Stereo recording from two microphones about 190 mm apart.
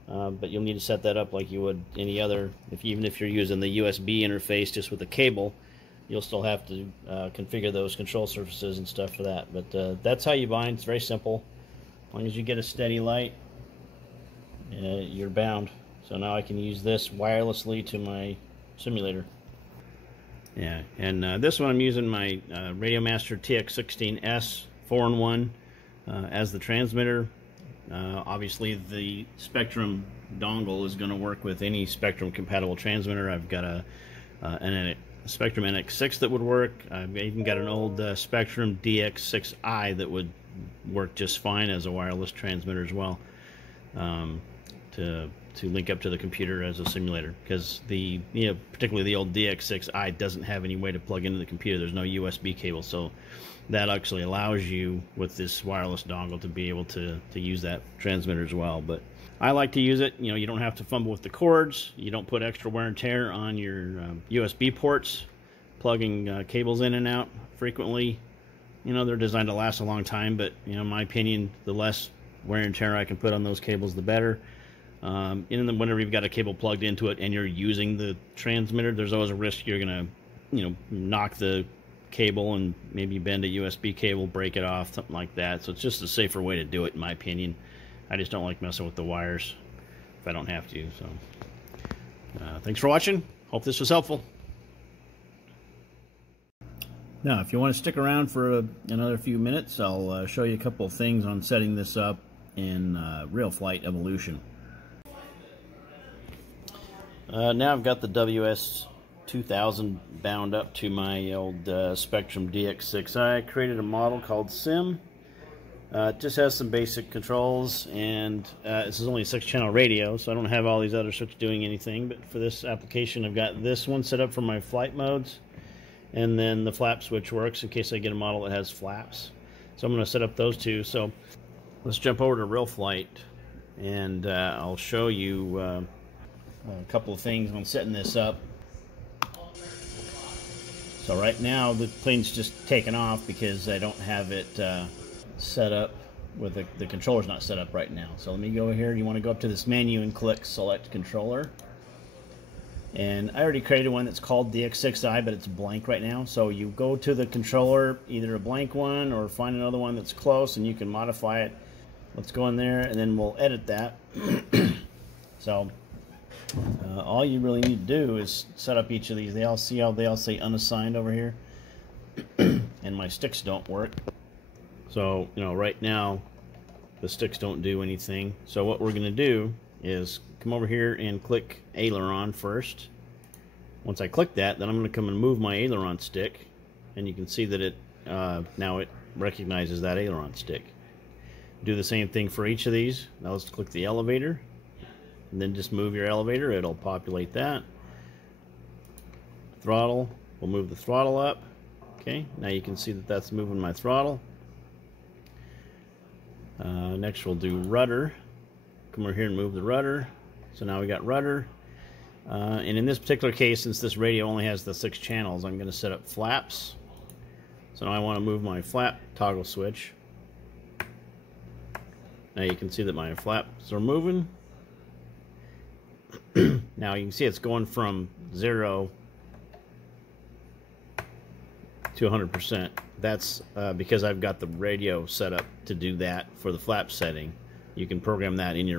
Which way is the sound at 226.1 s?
Centre (ahead or behind).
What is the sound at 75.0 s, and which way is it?
Speech, 5° left (ahead or behind).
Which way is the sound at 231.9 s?
Centre (ahead or behind).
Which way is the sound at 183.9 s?
Centre (ahead or behind).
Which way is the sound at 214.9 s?
Centre (ahead or behind).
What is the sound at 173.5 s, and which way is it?
Speech, 20° right (ahead or behind).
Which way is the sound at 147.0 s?
30° right (ahead or behind).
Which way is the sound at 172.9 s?
30° right (ahead or behind).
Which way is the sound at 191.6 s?
5° right (ahead or behind).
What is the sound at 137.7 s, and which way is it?
Speech, 25° right (ahead or behind).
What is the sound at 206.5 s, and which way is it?
Speech, centre (ahead or behind).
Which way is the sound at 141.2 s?
30° right (ahead or behind).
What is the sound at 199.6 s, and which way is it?
Speech, centre (ahead or behind).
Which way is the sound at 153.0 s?
25° right (ahead or behind).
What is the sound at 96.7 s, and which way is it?
Speech, 15° right (ahead or behind).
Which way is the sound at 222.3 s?
Centre (ahead or behind).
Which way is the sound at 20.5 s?
10° left (ahead or behind).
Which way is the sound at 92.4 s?
Centre (ahead or behind).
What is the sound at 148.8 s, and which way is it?
Speech, 25° right (ahead or behind).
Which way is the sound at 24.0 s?
5° left (ahead or behind).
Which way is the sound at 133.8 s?
15° right (ahead or behind).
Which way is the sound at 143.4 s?
25° right (ahead or behind).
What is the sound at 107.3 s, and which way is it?
Speech, centre (ahead or behind).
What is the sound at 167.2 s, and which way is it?
Speech, 20° right (ahead or behind).